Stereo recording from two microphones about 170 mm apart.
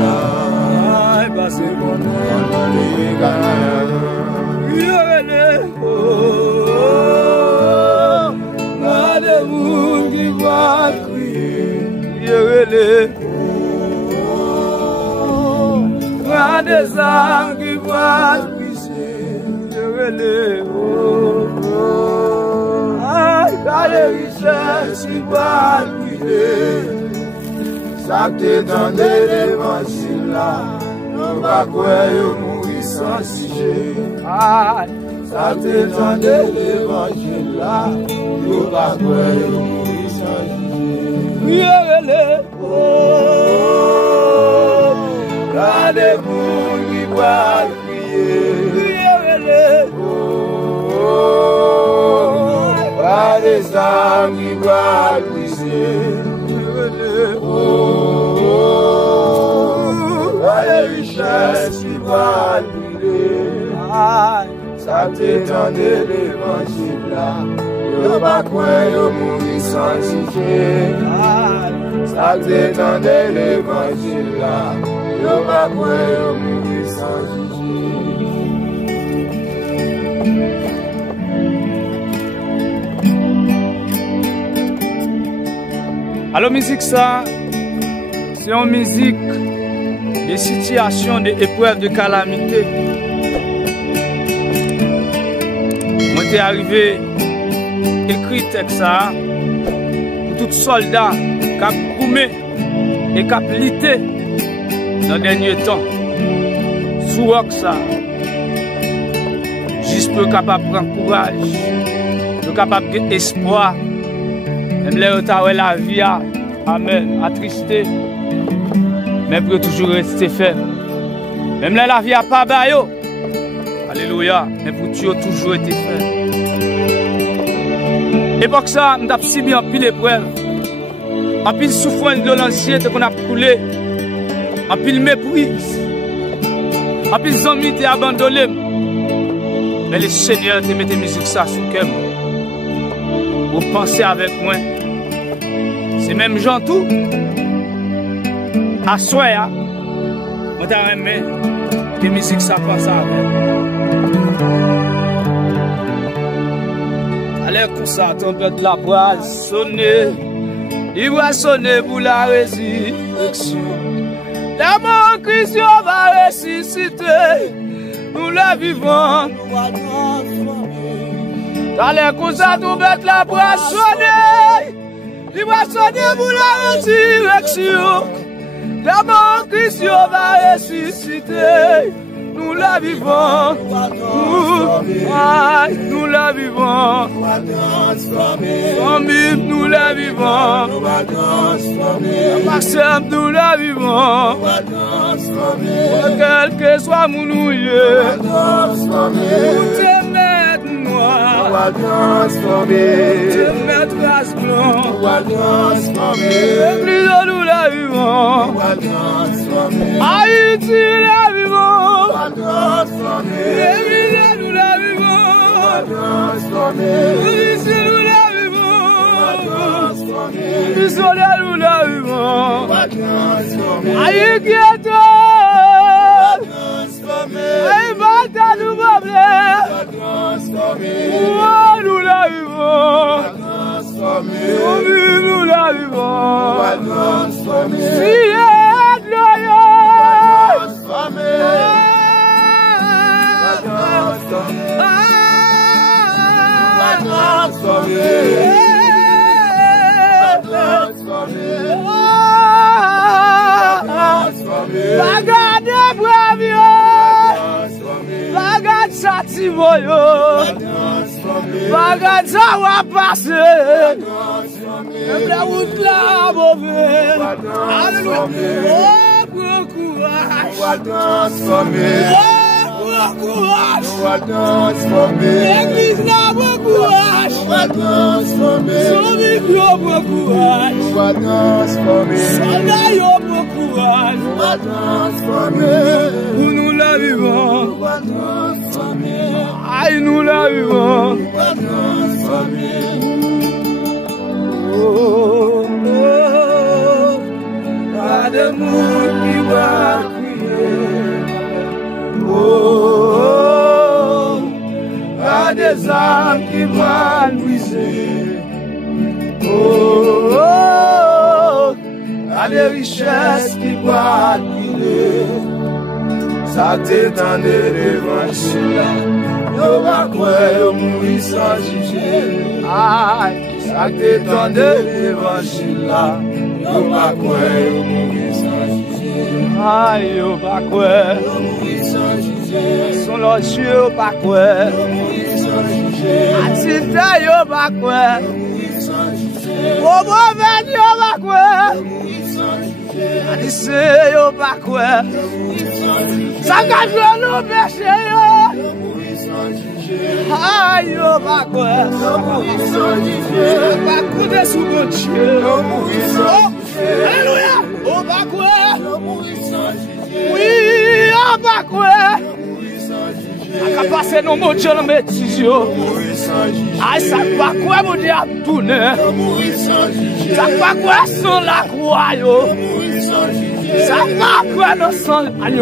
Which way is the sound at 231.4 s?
10° right (ahead or behind).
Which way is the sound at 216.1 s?
10° left (ahead or behind).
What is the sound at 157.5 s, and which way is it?
Speech, 55° right (ahead or behind).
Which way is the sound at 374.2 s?
Centre (ahead or behind).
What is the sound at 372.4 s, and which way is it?
Music, 55° left (ahead or behind).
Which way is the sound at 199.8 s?
55° right (ahead or behind).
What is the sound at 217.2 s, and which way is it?
Music, 65° right (ahead or behind).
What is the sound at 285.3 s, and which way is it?
Speech, 10° right (ahead or behind).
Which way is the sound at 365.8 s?
55° left (ahead or behind).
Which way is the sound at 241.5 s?
40° right (ahead or behind).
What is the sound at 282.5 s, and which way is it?
Speech, 40° right (ahead or behind).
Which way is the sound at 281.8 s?
10° left (ahead or behind).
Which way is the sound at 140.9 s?
Centre (ahead or behind).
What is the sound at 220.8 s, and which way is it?
Speech, 15° right (ahead or behind).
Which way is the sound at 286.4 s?
65° right (ahead or behind).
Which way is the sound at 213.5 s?
60° right (ahead or behind).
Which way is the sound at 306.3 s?
55° left (ahead or behind).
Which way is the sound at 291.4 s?
40° left (ahead or behind).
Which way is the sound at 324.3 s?
5° right (ahead or behind).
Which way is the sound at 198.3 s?
15° left (ahead or behind).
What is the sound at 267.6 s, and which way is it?
Speech, 55° right (ahead or behind).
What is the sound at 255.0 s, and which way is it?
Music, 10° right (ahead or behind).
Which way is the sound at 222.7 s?
50° left (ahead or behind).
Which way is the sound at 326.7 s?
40° left (ahead or behind).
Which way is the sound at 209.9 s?
Centre (ahead or behind).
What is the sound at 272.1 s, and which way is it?
Music, 45° right (ahead or behind).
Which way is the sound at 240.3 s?
5° left (ahead or behind).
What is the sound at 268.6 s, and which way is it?
Music, 60° right (ahead or behind).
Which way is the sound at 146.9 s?
55° left (ahead or behind).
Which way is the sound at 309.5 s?
55° left (ahead or behind).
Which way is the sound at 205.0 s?
40° left (ahead or behind).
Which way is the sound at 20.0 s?
10° right (ahead or behind).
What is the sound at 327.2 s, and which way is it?
Music, 40° left (ahead or behind).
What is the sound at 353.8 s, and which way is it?
Music, 60° right (ahead or behind).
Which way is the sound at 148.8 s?
10° right (ahead or behind).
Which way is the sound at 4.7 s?
65° right (ahead or behind).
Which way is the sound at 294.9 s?
45° right (ahead or behind).